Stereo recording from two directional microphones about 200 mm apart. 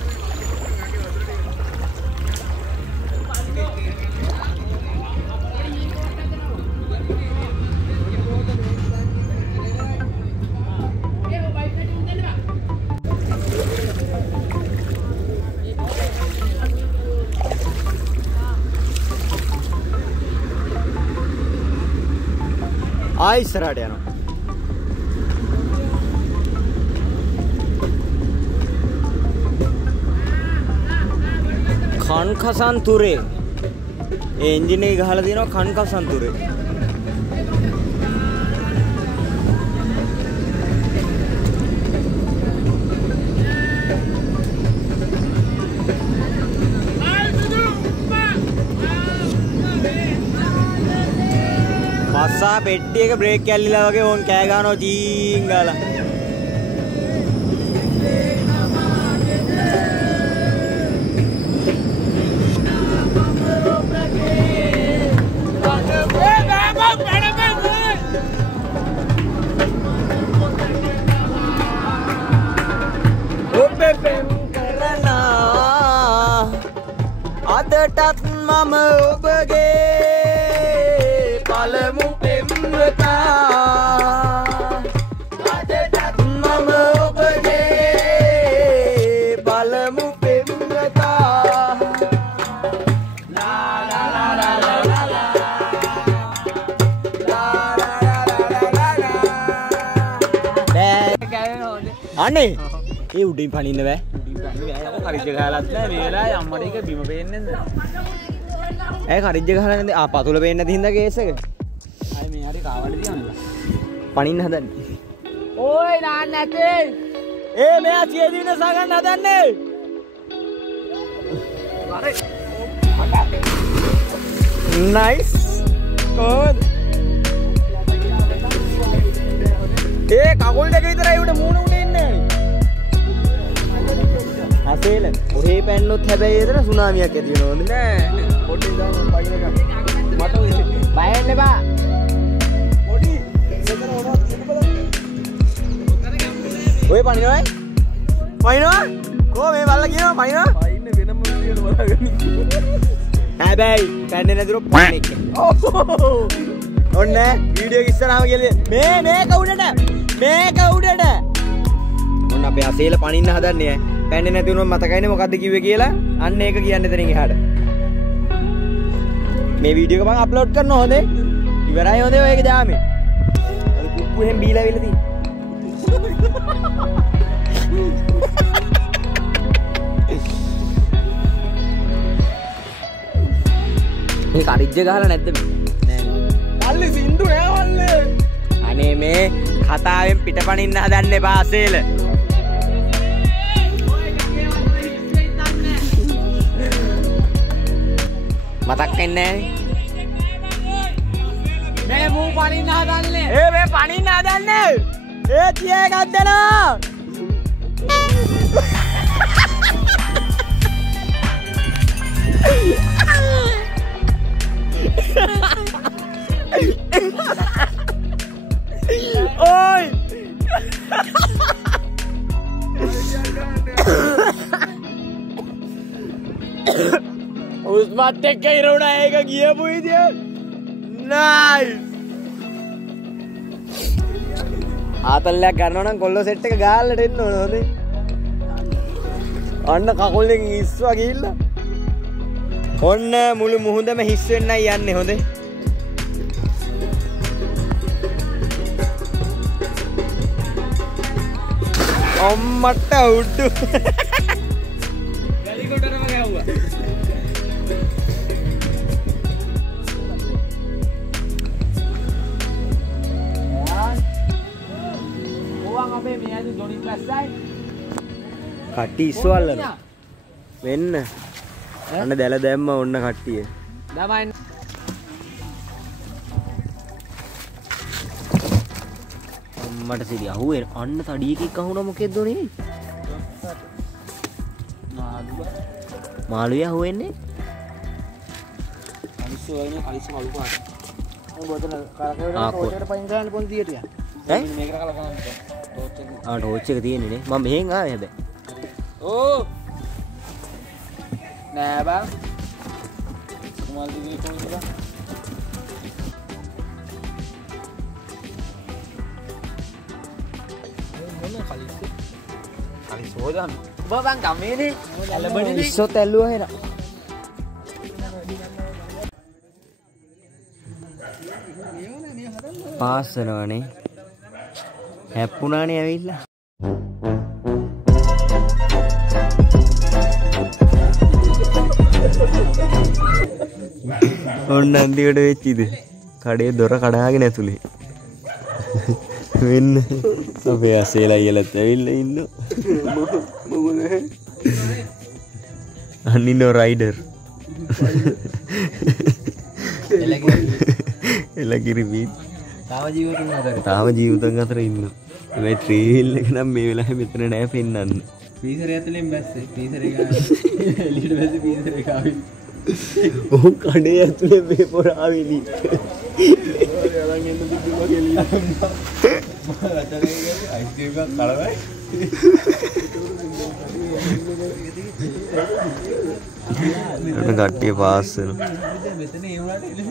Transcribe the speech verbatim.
ආයි ඉස්සරහට යනවා. කන්කසන්තුරේ ඒ එන්ජින් එක ගහලා තියෙනවා කන්කසන්තුරේ. පස්සා පෙට්ටි එක බ්‍රේක් කැල්ලිලා වගේ ඕන් කෑ ගන්නවා ජීන් ගාලා. අදටත් මම ඔබගේ පළමු පෙම්වතා. අදටත් මම ඔබගේ පළමු පෙම්වතා. ලා ලා ලා ලා ලා ලා අනේ ඒ උඩින් පනින්න බෑ. කරිජ්ජ ගහලත් නෑ මේ වෙලාවේ අම්මට එක බිම පේන්නේ නැද්ද? ඇයි කරිජ්ජ ගහලා නැද්ද? ආ පතුල පේන්නේ නැති හින්දා කේස් එක. අය මේ හරි කාවඩ තියන්නේ. පනින්න හදන්නේ. ඕයි නාන්න නැතේ. ඒ මෙයා සියදින සගන්න හදන්නේ. හරි. නයිස්. කොහොමද? ඒ කකුල් දෙක විතරයි උඩ මූණ උනේ ඉන්නේ. අසේල ඔහේ පැන්නොත් හැබැයි එතන සුනාමියක් ඇති වෙනවනේ නෑ පොඩි දාන්න පයින් එක මට බය වෙන්න එපා පොඩි එතන ඔනවත් ඔය පනිනවයි පනිනවා කො මේ බල්ලා කියනවා පනිනවා පයින්නේ වෙනම විදියට බලාගන්න හැබැයි පැන්නේ නැතිව පණෙක් ඔන්න වීඩියෝ එක ඉස්සරහම ගිහලා මේ මේක උඩට මේක උඩට ඔන්න අපේ අසේල පනින්න හදන්නේ ඈ පැන්නේ නැති වුණොත් මතකයිනේ මොකද්ද කිව්වේ කියලා අන්න ඒක කියන්න එතනින් එහාට මේ වීඩියෝ එක මම අප්ලෝඩ් කරනවා හොඳේ ඉවරයි හොඳේ ඔය එක දාමේ අර කුක්කු එහෙන් බීලා විල තියෙන මේ කරිජ්ජ ගහලා නැද්ද මේ නෑ අල්ලි සින්දු නෑ අල්ලේ අනේ මේ කතාවෙන් පිටපණින්න හදන්න එපා අසේල මතක් වෙන්නේ නෑනේ මේ මූ පනින්න හදන්නේ ඒ මේ පනින්න හදන්නේ ඒ තිය එකක් දෙනවා Ôi. Us mate kayak naik ke dia bu dia. Nice. ආතල්ලයක් ගන්නවා නම් කොල්ලෝ සෙට් එක ගාල්ලට එන්න ඕන හොඳේ. අන්න කකුලෙන් ඉස්වා ගිහිල්ලා. ඔන්න මුළු මුහුදම හිස් වෙන්නයි යන්නේ හොඳේ. අම්මට උඩු. ගලි කොටරම ගැහුවා. කට්ටි ඉස්වල්ලන වෙන්න අන්න දැල දැම්ම ඔන්න කට්ටිය දමයින් අම්මට සිරි අහුවේ අන්න තඩියකින් අහුණා මොකෙද්ද උනේ මාළුවා මාළුවා අහුවෙන්නේ අනිස්සු වයිනේ අනිස්සු මාළු පාට මම බෝතල කරකවලා ටෝච් එකට පයින් ගන්න පොන් දියට යා ඈ මේකට කලක ගන්න ටෝච් එක ආ ටෝච් එක තියෙන්නේ නේ මම මෙහෙන් ආවේ හැබැයි ඕ නෑ බං මොකක්ද මේ කොහෙද මොන කලිස් කලිස් හොදන්න ඔබ බං ගමේනේ ලැබෙන්නේ ඉස්සොත් ඇල්ලුවා හෙන පාස් වෙනවනේ හැප්පුණානේ ඇවිල්ලා ඔන්න අන්තිමට වෙච්චිද කඩේ දොර කඩාගෙන ඇතුලේ වෙන්න අපේ අසේලා අයියලත් ඇවිල්ලා ඉන්නවා මොකද අනිනෝ රයිඩර් එලගිරි වීත් තාම ජීවිතුන් අතර තාම ජීවිතුන් අතර ඉන්නවා මේ ට්‍රේල් එක නම් මේ වෙලාවේ මෙතන නෑ පෙන්නන්න පීසර් ඇතුලෙන් බැස්සේ පීසර් එක එළියට බැස්සේ පීසර් එක ආවේ ඔහු කඩේ ඇතුලේ මේ පොර ආවිලි අරන් එන්න තිබ්බා කියලා රටේ අයිස්ක්‍රීම් එකක් කලවයි අන්න කට්ටිය පාස් වෙනවා මෙතන ඒ වුණාට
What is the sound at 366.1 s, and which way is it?
Speech, 15° right (ahead or behind).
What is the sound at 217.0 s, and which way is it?
Music, 15° left (ahead or behind).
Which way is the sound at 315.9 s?
15° left (ahead or behind).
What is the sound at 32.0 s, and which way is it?
Speech, 25° right (ahead or behind).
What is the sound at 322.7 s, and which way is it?
Speech, 20° left (ahead or behind).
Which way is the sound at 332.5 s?
Centre (ahead or behind).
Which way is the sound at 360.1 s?
5° left (ahead or behind).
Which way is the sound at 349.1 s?
10° right (ahead or behind).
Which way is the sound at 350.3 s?
5° left (ahead or behind).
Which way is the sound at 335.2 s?
10° right (ahead or behind).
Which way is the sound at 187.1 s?
45° right (ahead or behind).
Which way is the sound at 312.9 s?
Centre (ahead or behind).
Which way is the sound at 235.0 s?
10° left (ahead or behind).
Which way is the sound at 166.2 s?
10° left (ahead or behind).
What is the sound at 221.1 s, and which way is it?
Music, 30° left (ahead or behind).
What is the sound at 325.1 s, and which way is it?
Speech, 10° left (ahead or behind).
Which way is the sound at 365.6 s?
30° right (ahead or behind).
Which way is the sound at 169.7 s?
45° right (ahead or behind).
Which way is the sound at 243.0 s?
Centre (ahead or behind).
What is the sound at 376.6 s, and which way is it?
Speech, 5° right (ahead or behind).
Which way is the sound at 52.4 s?
30° right (ahead or behind).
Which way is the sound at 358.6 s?
45° right (ahead or behind).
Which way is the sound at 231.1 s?
5° right (ahead or behind).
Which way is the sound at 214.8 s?
25° right (ahead or behind).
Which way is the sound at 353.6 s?
15° left (ahead or behind).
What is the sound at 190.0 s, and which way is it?
Music, centre (ahead or behind).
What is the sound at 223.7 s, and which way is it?
Cough, 15° right (ahead or behind).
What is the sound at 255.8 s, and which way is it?
Music, 55° left (ahead or behind).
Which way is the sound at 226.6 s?
30° right (ahead or behind).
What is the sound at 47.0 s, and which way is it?
Vehicle, 55° right (ahead or behind).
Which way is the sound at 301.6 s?
20° right (ahead or behind).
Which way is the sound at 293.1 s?
25° right (ahead or behind).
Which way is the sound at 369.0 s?
10° right (ahead or behind).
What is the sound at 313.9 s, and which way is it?
Speech, 15° right (ahead or behind).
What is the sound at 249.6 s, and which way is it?
Music, 10° right (ahead or behind).